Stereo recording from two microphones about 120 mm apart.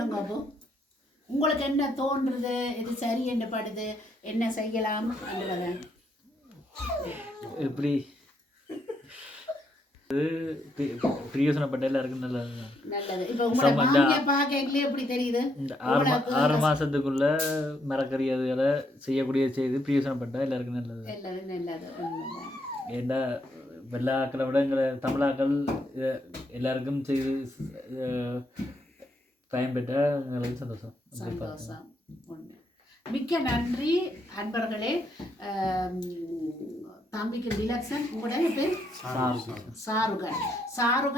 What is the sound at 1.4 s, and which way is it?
Speech, 60° left (ahead or behind).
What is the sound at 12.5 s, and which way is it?
Speech, 45° left (ahead or behind).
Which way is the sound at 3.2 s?
80° left.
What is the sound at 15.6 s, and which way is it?
A man's voice, 5° right (ahead or behind).